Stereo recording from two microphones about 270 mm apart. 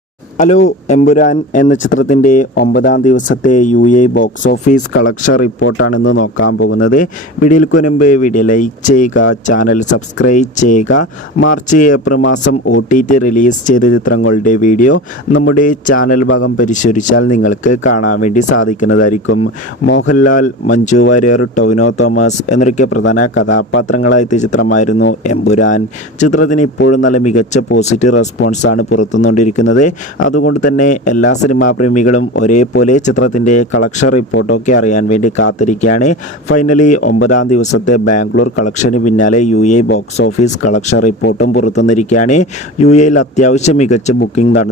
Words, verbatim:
Hello Empuraan എന്ന ചിത്രത്തിൻ്റെ ഒമ്പതാം ദിവസത്തെ U A box office collection റിപ്പോർട്ടാണ് ഇന്ന് നോക്കാൻ പോകുന്നത്. വീഡിയോയ്ക്ക് മുൻപ് വീഡിയോ ലൈക്ക് ചെയ്യുക, ചാനൽ സബ്സ്ക്രൈബ് ചെയ്യുക. മാർച്ച് ഏപ്രിൽ മാസം ഒ ടി ടി റിലീസ് ചെയ്ത ചിത്രങ്ങളുടെ വീഡിയോ നമ്മുടെ ചാനൽ ഭാഗം പരിശോധിച്ചാൽ നിങ്ങൾക്ക് കാണാൻ വേണ്ടി സാധിക്കുന്നതായിരിക്കും. മോഹൻലാൽ, മഞ്ജു വാര്യർ, ടൊവിനോ തോമസ് എന്നൊക്കെ പ്രധാന കഥാപാത്രങ്ങളായ ചിത്രമായിരുന്നു എമ്പുരാൻ. ചിത്രത്തിന് ഇപ്പോഴും നല്ല മികച്ച പോസിറ്റീവ് റെസ്പോൺസാണ് പുറത്തുകൊണ്ടിരിക്കുന്നത്. അതുകൊണ്ട് തന്നെ എല്ലാ സിനിമാ പ്രേമികളും ഒരേപോലെ ചിത്രത്തിൻ്റെ കളക്ഷൻ റിപ്പോർട്ടൊക്കെ അറിയാൻ വേണ്ടി കാത്തിരിക്കുകയാണ്. ഫൈനലി ഒമ്പതാം ദിവസത്തെ ബാംഗ്ലൂർ കളക്ഷന് പിന്നാലെ U A box office collection റിപ്പോർട്ടും പുറത്തുവന്നിരിക്കുകയാണ്. യു എയിൽ അത്യാവശ്യം മികച്ച ബുക്കിംഗ് നടന്നു.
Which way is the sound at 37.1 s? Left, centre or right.
Left.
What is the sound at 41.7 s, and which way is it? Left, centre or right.
Speech, left.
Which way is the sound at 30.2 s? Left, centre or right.
Left.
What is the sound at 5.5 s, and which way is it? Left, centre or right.
A man's voice, left.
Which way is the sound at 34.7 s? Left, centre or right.
Left.